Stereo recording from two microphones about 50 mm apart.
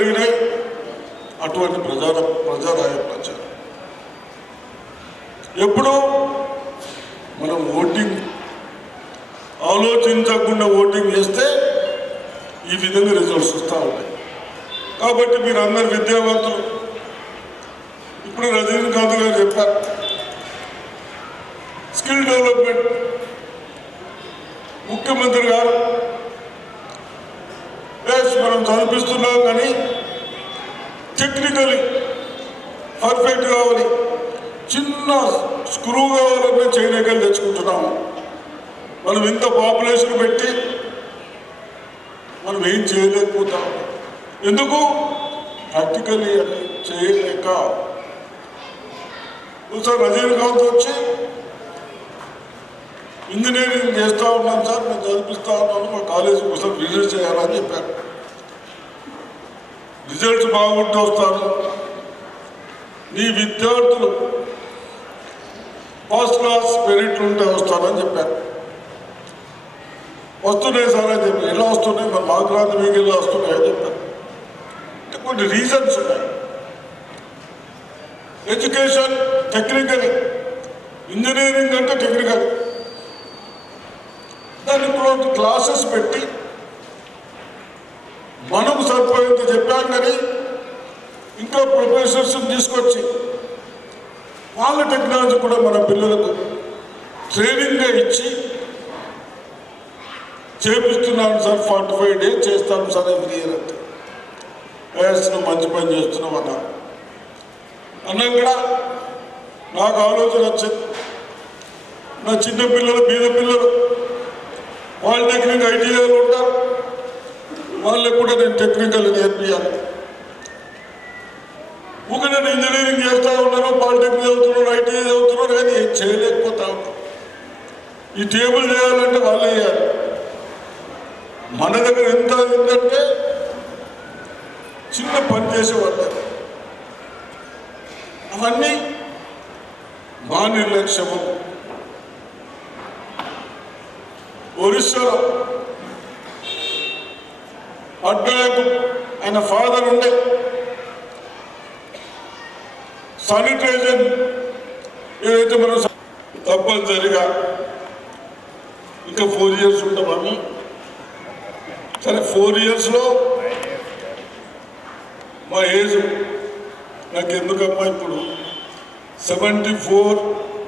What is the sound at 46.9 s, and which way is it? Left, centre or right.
A man's voice, centre.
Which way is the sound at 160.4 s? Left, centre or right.
Centre.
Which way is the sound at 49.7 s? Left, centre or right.
Centre.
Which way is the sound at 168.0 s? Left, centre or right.
Centre.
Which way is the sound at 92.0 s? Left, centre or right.
Centre.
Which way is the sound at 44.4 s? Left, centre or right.
Centre.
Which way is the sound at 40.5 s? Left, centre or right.
Centre.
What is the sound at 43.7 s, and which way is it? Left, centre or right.
Speech, centre.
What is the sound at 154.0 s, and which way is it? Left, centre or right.
A man's voice, centre.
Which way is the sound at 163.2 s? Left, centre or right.
Centre.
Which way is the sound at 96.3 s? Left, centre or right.
Centre.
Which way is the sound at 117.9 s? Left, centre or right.
Centre.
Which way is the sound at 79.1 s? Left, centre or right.
Centre.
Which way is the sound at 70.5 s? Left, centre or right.
Centre.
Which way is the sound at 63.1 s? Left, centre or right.
Centre.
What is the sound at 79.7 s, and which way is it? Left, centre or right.
A man's voice, centre.